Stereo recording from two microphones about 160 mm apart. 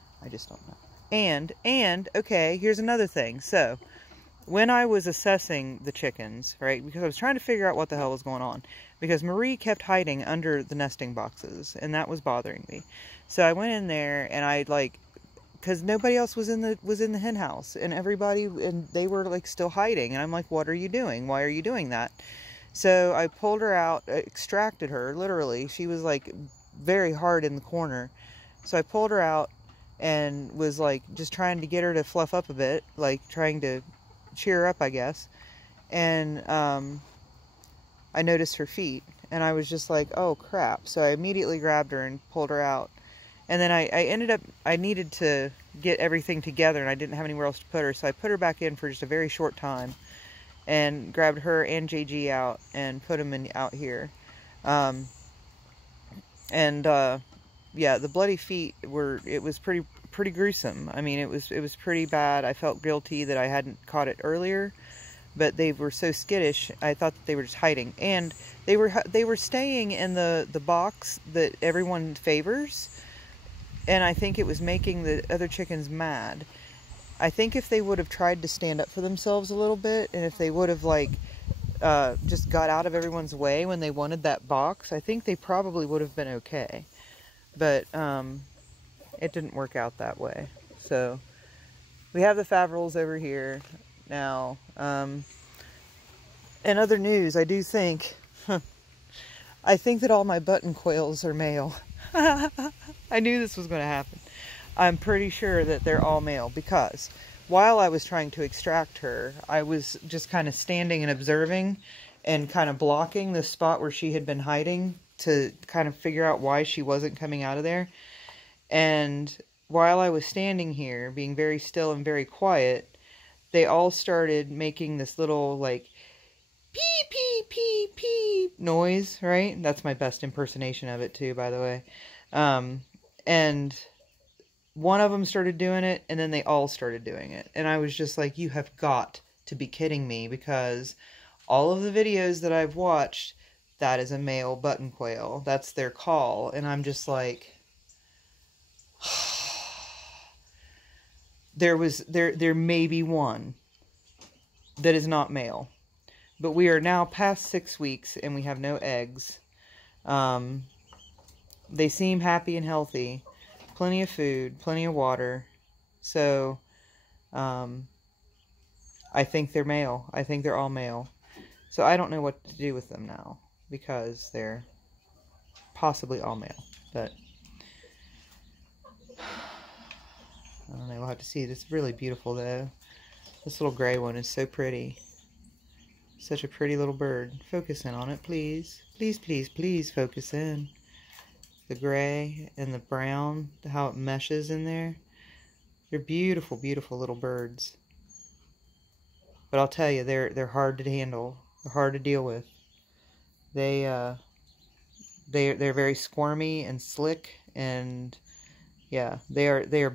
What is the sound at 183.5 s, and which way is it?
Speech, 5° left (ahead or behind).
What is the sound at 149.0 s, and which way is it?
Breathing, centre (ahead or behind).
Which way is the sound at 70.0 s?
15° left (ahead or behind).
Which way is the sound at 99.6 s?
20° left (ahead or behind).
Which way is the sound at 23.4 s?
20° left (ahead or behind).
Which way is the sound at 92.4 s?
5° left (ahead or behind).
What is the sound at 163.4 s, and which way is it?
Speech, 10° left (ahead or behind).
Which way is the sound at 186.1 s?
Centre (ahead or behind).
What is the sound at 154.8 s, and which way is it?
Speech, 10° left (ahead or behind).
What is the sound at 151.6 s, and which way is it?
Speech, centre (ahead or behind).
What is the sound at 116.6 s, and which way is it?
Speech, 5° left (ahead or behind).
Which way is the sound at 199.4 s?
Centre (ahead or behind).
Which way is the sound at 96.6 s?
10° left (ahead or behind).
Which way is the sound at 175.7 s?
10° left (ahead or behind).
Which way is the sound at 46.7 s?
15° left (ahead or behind).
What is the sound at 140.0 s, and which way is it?
Speech, 5° left (ahead or behind).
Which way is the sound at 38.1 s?
20° left (ahead or behind).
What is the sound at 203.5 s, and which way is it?
Speech, 5° left (ahead or behind).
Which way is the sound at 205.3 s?
5° left (ahead or behind).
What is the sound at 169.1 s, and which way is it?
Speech, 10° left (ahead or behind).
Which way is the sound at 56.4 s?
15° left (ahead or behind).